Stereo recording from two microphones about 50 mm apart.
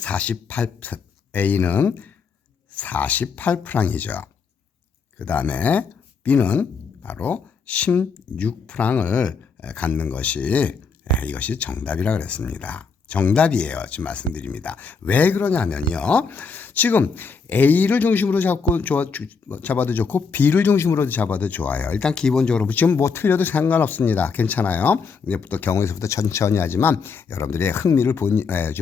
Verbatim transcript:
사십팔, A는 사십팔 프랑이죠. 그 다음에 B는 바로 십육 프랑을 갖는 것이 이것이 정답이라 그랬습니다. 정답이에요. 지금 말씀드립니다. 왜 그러냐면요. 지금 A를 중심으로 잡고 잡아도 좋고 B를 중심으로 잡아도 좋아요. 일단 기본적으로 지금 뭐 틀려도 상관없습니다. 괜찮아요. 이제부터 경우에서부터 천천히 하지만 여러분들의 흥미를 본,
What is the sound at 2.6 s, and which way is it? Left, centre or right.
Speech, left.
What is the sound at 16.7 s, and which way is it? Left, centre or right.
Speech, left.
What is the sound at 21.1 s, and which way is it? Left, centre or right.
Speech, left.